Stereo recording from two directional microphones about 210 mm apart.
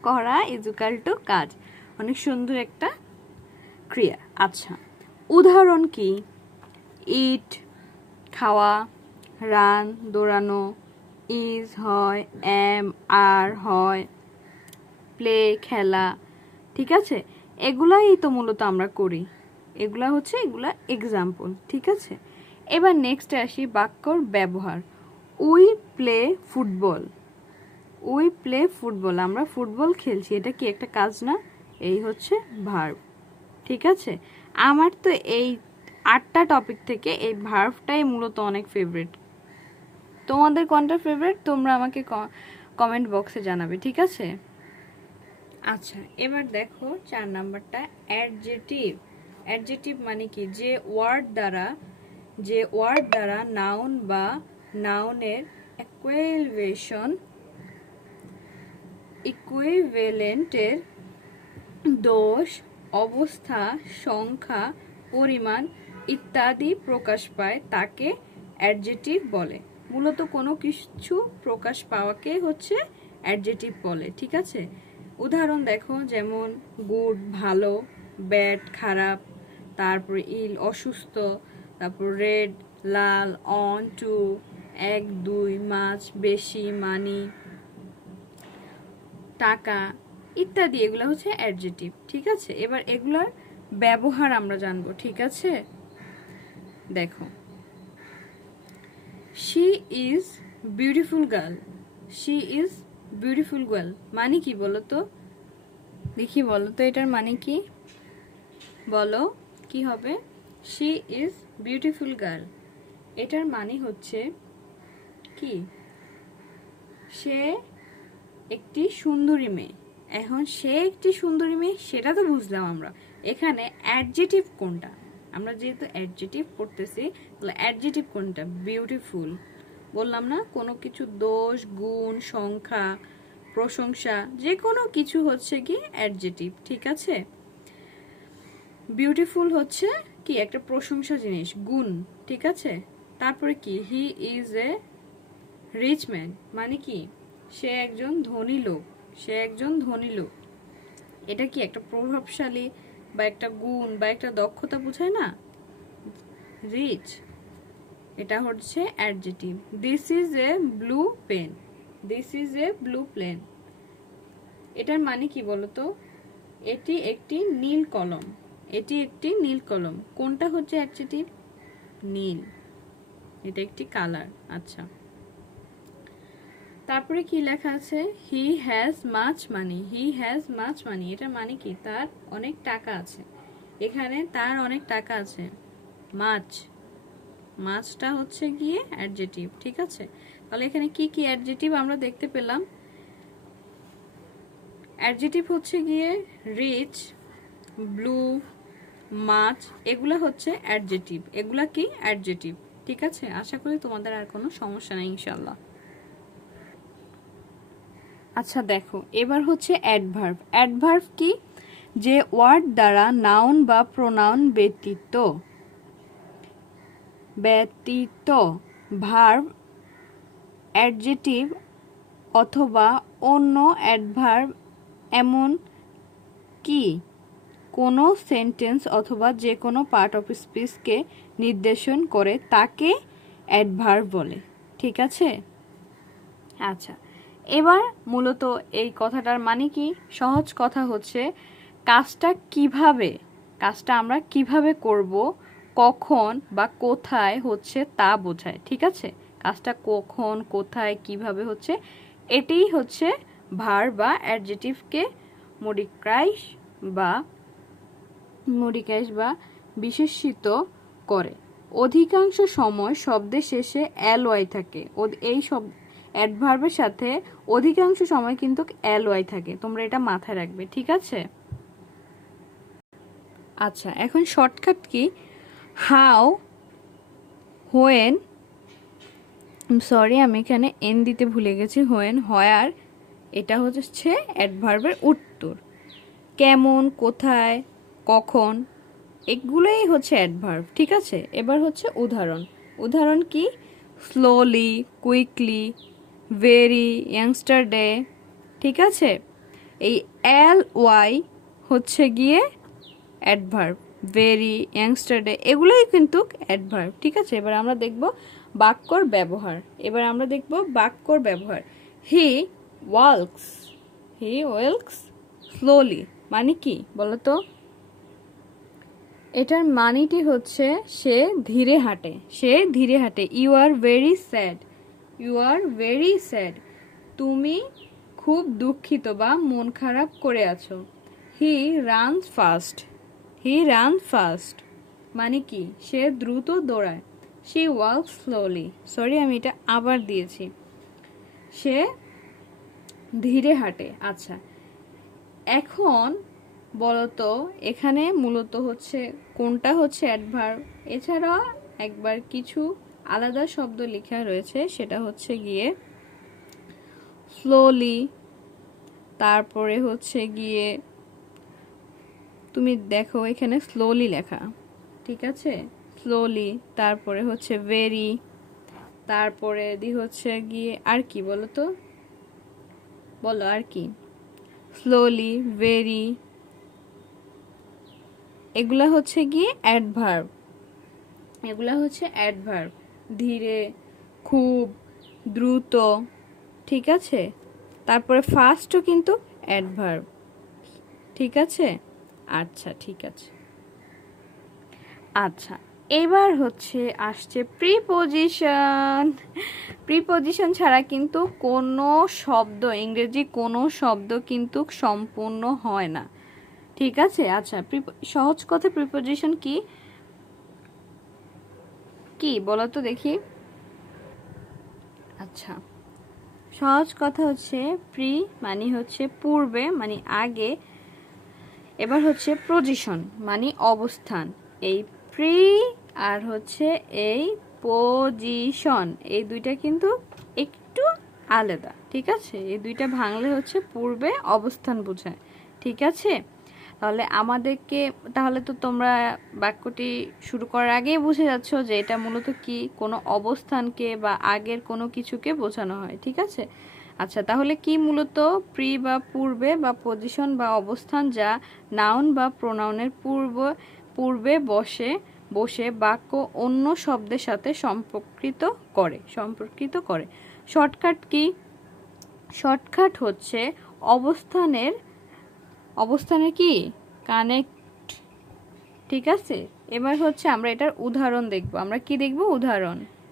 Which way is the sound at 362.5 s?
35° left (ahead or behind).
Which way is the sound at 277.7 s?
45° left (ahead or behind).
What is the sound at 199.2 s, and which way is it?
Speech, 60° left (ahead or behind).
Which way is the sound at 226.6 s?
35° left (ahead or behind).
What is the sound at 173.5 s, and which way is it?
Speech, 60° left (ahead or behind).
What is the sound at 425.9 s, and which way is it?
A woman's voice, centre (ahead or behind).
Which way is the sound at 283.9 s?
40° left (ahead or behind).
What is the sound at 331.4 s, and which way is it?
A woman's voice, 45° left (ahead or behind).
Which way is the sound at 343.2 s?
45° left (ahead or behind).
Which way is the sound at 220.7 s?
35° left (ahead or behind).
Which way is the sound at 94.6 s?
60° left (ahead or behind).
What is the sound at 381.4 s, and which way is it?
A woman's voice, 45° left (ahead or behind).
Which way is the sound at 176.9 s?
60° left (ahead or behind).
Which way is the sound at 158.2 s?
55° left (ahead or behind).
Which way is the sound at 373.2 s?
40° left (ahead or behind).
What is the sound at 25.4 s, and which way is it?
Speech, 15° left (ahead or behind).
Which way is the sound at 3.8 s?
15° left (ahead or behind).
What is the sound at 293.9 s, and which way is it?
A woman's voice, 45° left (ahead or behind).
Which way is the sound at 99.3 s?
60° left (ahead or behind).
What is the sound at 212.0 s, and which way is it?
Speech, 40° left (ahead or behind).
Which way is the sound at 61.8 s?
55° left (ahead or behind).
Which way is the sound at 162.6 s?
55° left (ahead or behind).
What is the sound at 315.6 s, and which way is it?
A woman's voice, 45° left (ahead or behind).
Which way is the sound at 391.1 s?
35° left (ahead or behind).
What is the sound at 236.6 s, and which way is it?
A woman's voice, 10° left (ahead or behind).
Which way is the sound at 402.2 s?
5° right (ahead or behind).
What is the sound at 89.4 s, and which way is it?
A woman's voice, 60° left (ahead or behind).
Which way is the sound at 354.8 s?
35° left (ahead or behind).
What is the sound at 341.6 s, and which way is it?
Speech, 45° left (ahead or behind).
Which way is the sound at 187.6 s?
60° left (ahead or behind).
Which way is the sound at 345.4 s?
45° left (ahead or behind).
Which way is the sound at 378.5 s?
35° left (ahead or behind).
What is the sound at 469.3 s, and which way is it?
A woman's voice, 15° left (ahead or behind).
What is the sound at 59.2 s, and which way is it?
Speech, 55° left (ahead or behind).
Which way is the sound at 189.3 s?
60° left (ahead or behind).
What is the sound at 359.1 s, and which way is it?
Speech, 35° left (ahead or behind).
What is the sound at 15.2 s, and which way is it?
A woman's voice, 5° right (ahead or behind).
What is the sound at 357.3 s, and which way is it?
Speech, 40° left (ahead or behind).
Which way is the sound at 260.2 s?
20° left (ahead or behind).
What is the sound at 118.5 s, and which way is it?
Speech, 60° left (ahead or behind).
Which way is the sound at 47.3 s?
55° left (ahead or behind).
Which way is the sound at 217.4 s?
35° left (ahead or behind).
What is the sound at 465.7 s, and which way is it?
A woman's voice, 20° right (ahead or behind).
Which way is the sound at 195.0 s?
55° left (ahead or behind).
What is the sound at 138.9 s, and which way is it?
Speech, 60° left (ahead or behind).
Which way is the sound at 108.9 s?
55° left (ahead or behind).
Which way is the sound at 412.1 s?
5° left (ahead or behind).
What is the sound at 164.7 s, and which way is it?
A woman's voice, 60° left (ahead or behind).